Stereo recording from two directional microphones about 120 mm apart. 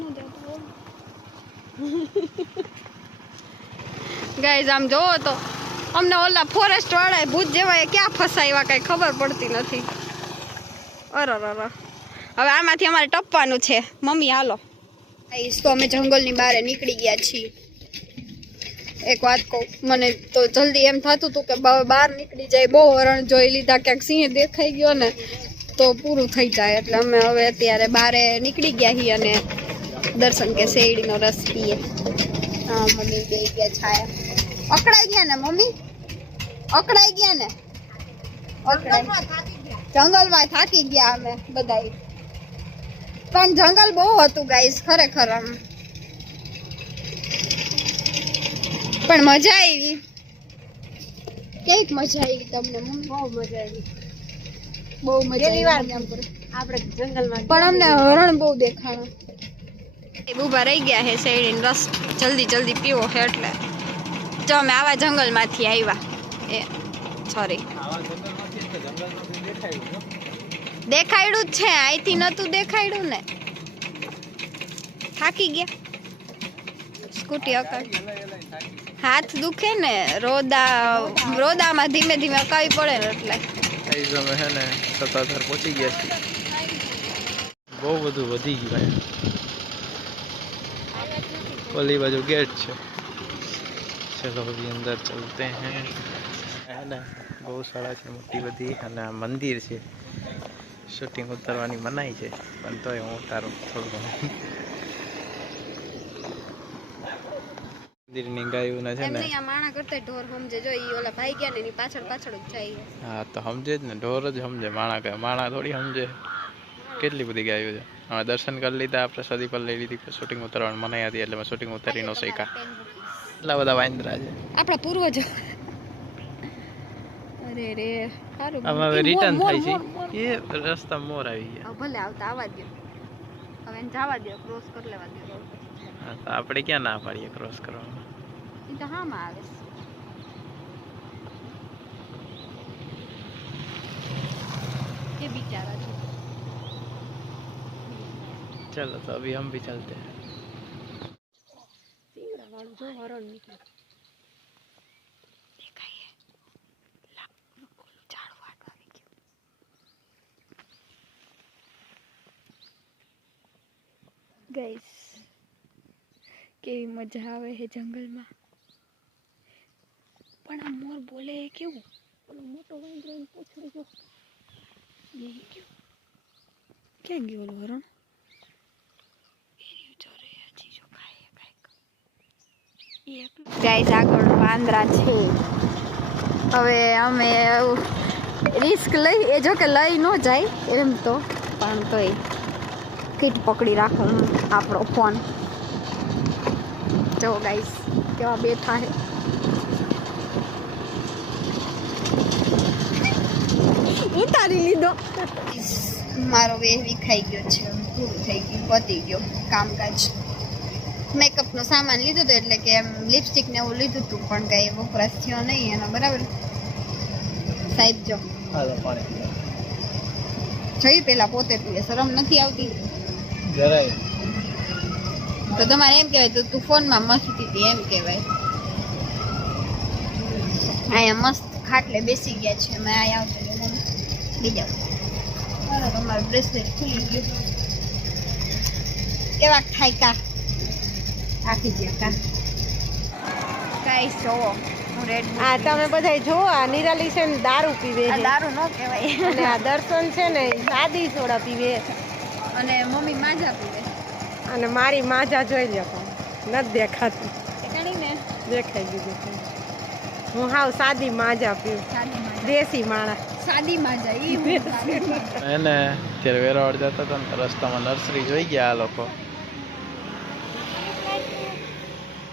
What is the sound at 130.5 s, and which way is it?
Speech, 10° left (ahead or behind).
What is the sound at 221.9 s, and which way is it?
A woman's voice, 40° right (ahead or behind).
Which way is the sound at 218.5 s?
30° left (ahead or behind).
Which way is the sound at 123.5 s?
20° left (ahead or behind).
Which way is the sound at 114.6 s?
20° left (ahead or behind).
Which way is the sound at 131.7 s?
30° left (ahead or behind).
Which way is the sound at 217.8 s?
35° right (ahead or behind).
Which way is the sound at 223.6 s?
25° left (ahead or behind).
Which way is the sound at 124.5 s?
90° left.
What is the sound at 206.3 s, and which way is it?
A woman's voice, 5° left (ahead or behind).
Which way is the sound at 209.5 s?
Centre (ahead or behind).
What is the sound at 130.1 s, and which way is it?
Speech, 5° right (ahead or behind).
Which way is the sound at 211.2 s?
Centre (ahead or behind).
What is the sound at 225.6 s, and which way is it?
A woman's voice, 45° right (ahead or behind).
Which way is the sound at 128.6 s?
10° left (ahead or behind).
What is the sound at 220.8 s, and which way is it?
A woman's voice, 25° right (ahead or behind).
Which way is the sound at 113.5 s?
5° left (ahead or behind).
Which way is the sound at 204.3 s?
90° left.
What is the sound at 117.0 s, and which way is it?
Speech, 20° left (ahead or behind).